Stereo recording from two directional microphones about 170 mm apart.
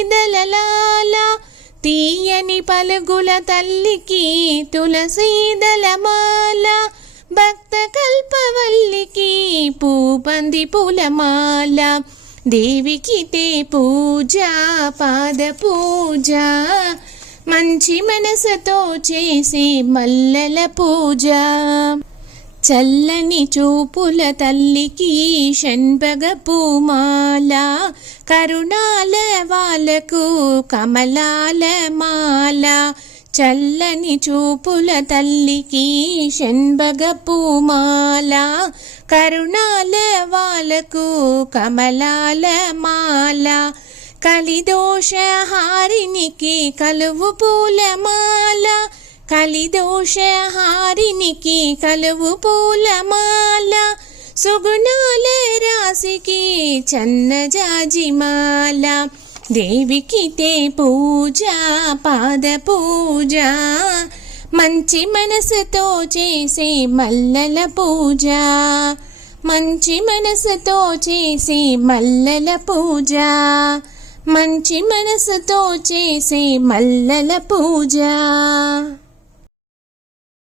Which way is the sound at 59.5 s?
40° right (ahead or behind).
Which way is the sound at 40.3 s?
40° right (ahead or behind).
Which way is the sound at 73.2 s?
20° right (ahead or behind).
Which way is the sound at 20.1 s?
40° right (ahead or behind).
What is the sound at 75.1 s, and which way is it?
Speech, 20° right (ahead or behind).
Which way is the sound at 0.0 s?
40° right (ahead or behind).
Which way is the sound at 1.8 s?
40° right (ahead or behind).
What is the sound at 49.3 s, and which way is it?
Child singing, 40° right (ahead or behind).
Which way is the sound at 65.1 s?
35° right (ahead or behind).